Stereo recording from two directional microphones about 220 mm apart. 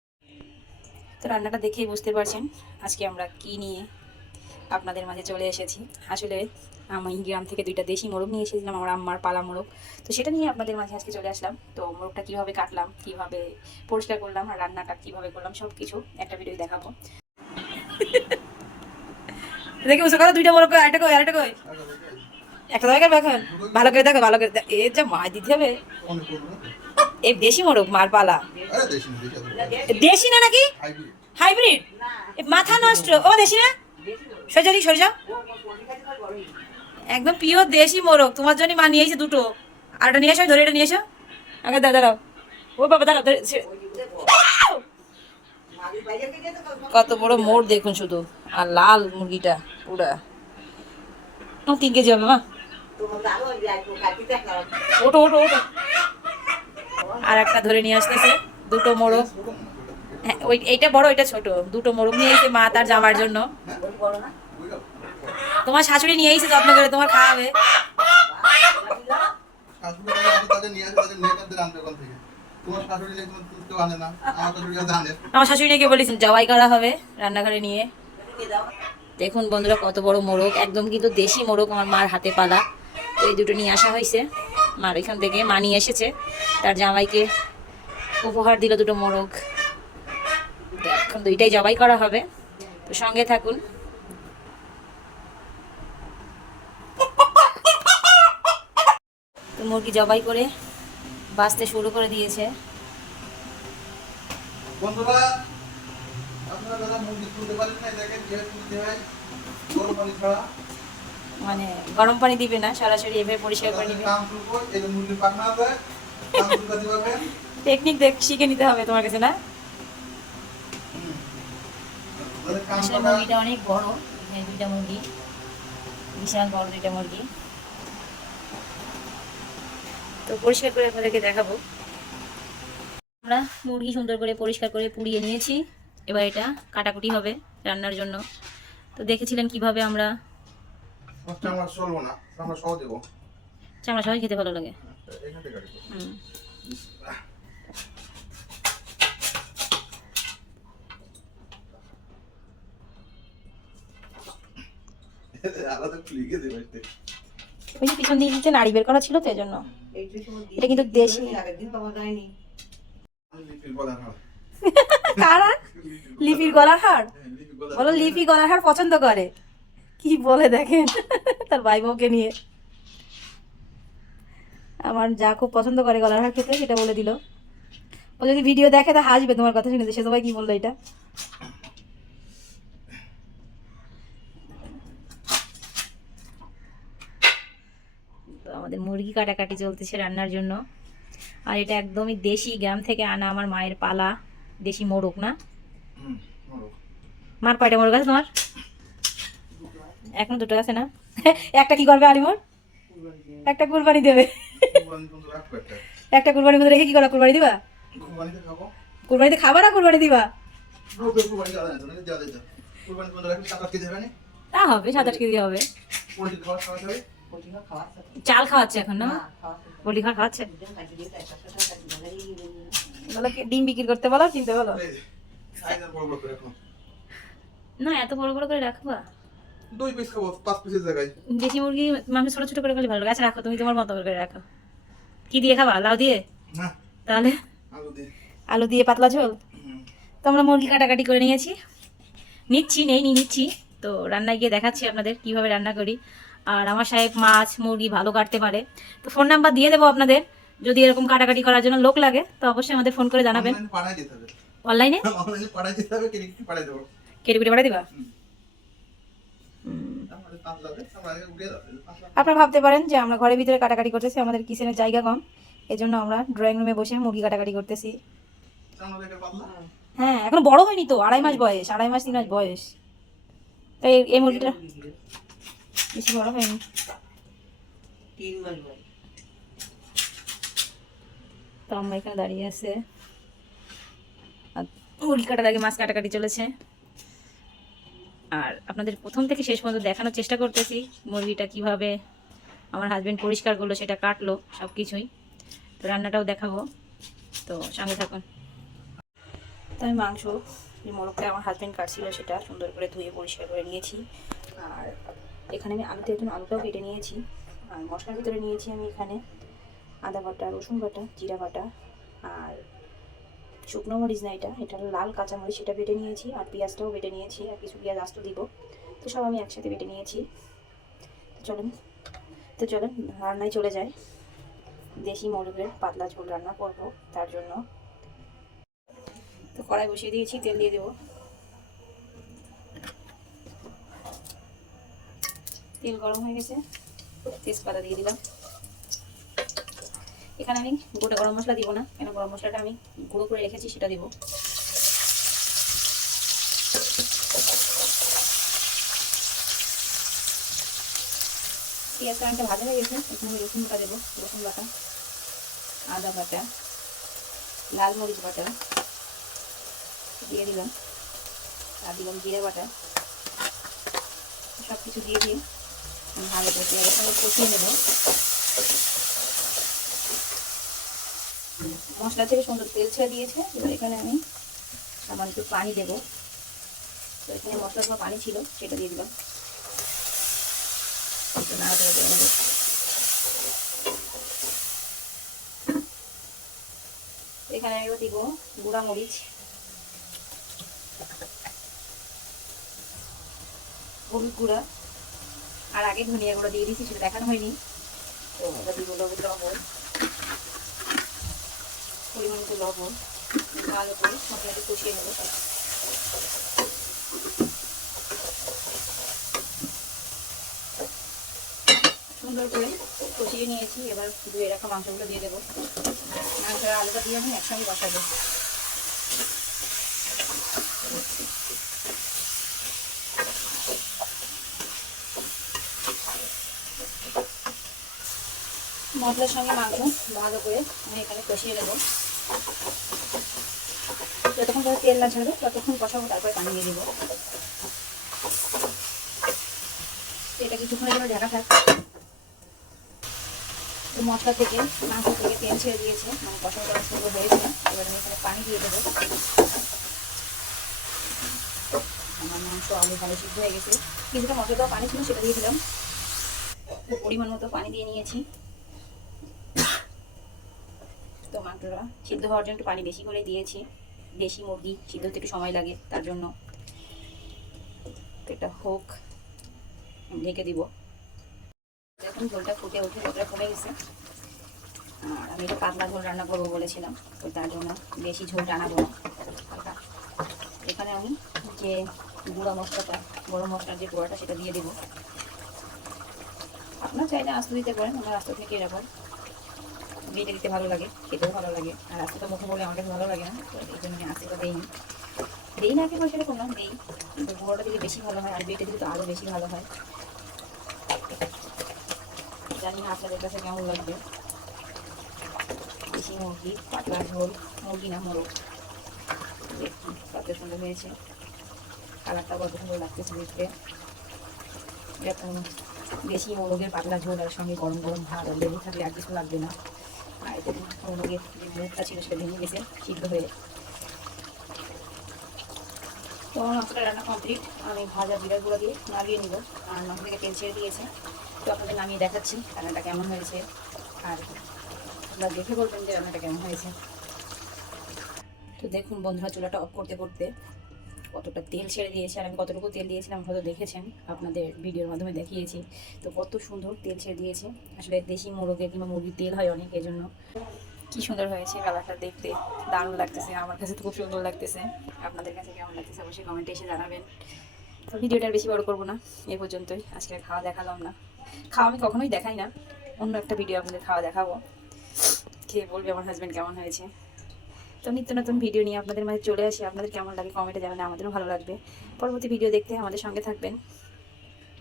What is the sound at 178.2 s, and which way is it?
Speech, 20° left (ahead or behind).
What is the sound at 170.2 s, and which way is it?
Speech, 5° left (ahead or behind).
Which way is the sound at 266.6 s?
5° right (ahead or behind).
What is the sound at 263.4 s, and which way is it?
A woman's voice, 5° right (ahead or behind).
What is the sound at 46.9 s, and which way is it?
A woman's voice, centre (ahead or behind).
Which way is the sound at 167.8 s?
10° left (ahead or behind).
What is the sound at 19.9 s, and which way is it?
A woman's voice, 5° right (ahead or behind).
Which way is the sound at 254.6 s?
5° left (ahead or behind).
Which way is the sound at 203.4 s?
10° left (ahead or behind).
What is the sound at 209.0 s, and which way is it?
A woman's voice, 25° left (ahead or behind).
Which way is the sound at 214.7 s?
15° left (ahead or behind).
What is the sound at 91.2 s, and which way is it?
A woman's voice, 5° left (ahead or behind).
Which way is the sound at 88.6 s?
5° left (ahead or behind).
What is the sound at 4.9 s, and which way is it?
A woman's voice, centre (ahead or behind).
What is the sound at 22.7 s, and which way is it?
A woman's voice, 5° left (ahead or behind).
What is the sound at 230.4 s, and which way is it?
Speech, centre (ahead or behind).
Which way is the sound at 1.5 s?
Centre (ahead or behind).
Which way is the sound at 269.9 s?
Centre (ahead or behind).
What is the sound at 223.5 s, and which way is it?
Speech, centre (ahead or behind).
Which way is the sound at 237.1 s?
5° left (ahead or behind).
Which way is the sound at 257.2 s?
Centre (ahead or behind).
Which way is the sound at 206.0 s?
15° left (ahead or behind).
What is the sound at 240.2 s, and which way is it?
A woman's voice, 5° left (ahead or behind).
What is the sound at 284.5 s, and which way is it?
A woman's voice, centre (ahead or behind).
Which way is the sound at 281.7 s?
5° right (ahead or behind).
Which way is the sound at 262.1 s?
5° right (ahead or behind).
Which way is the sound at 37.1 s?
5° left (ahead or behind).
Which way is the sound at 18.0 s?
Centre (ahead or behind).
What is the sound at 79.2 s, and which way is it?
A woman's voice, 5° left (ahead or behind).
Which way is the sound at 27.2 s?
5° left (ahead or behind).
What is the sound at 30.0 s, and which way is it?
A woman's voice, 5° right (ahead or behind).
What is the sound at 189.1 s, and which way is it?
Speech, 15° left (ahead or behind).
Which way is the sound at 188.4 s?
15° left (ahead or behind).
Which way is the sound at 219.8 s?
15° left (ahead or behind).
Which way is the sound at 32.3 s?
5° right (ahead or behind).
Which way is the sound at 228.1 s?
5° left (ahead or behind).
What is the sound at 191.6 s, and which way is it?
A woman's voice, 25° left (ahead or behind).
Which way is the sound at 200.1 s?
5° left (ahead or behind).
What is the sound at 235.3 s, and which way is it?
Speech, 5° left (ahead or behind).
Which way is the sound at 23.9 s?
Centre (ahead or behind).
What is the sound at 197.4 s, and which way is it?
A woman's voice, 15° left (ahead or behind).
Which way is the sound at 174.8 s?
15° left (ahead or behind).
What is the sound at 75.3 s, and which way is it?
A woman's voice, 5° right (ahead or behind).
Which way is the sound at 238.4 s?
Centre (ahead or behind).